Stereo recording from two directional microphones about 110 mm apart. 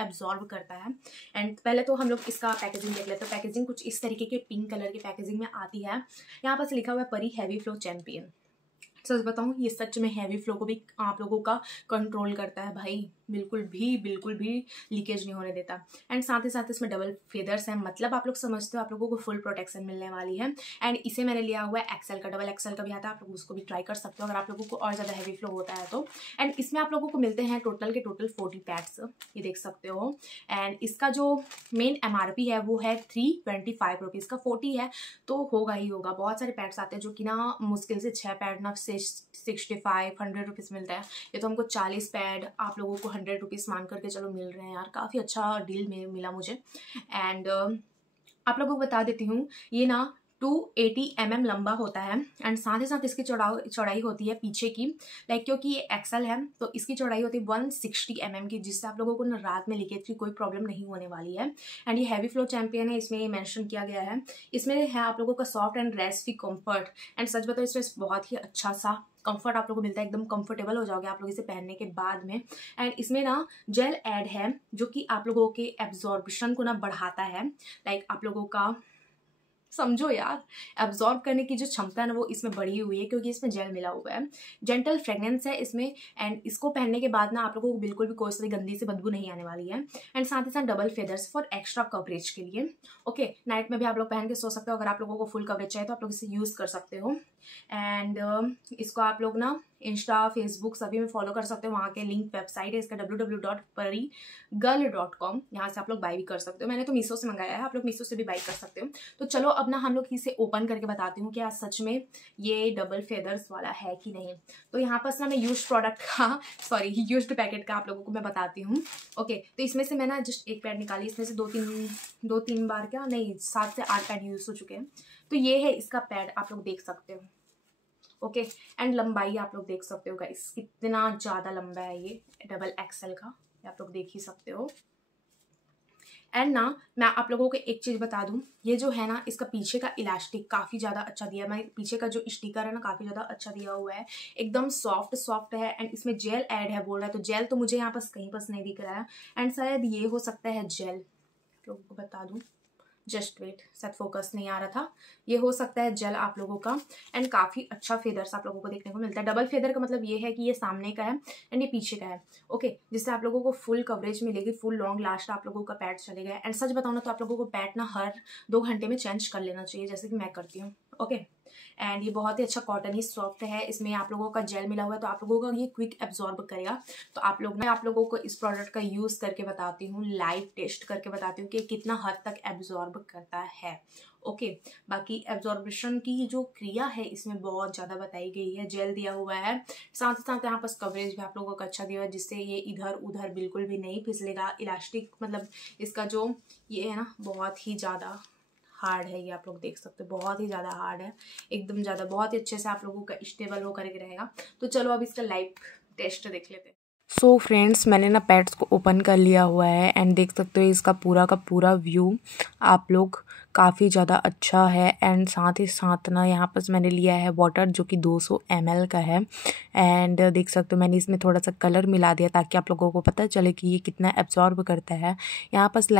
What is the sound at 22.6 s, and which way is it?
Speech, centre (ahead or behind).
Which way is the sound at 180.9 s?
10° left (ahead or behind).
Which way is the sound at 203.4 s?
5° left (ahead or behind).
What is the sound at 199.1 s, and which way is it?
Speech, 5° right (ahead or behind).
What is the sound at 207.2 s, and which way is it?
A woman's voice, 40° left (ahead or behind).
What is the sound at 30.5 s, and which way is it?
Speech, 5° left (ahead or behind).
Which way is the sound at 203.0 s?
15° left (ahead or behind).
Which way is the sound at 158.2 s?
Centre (ahead or behind).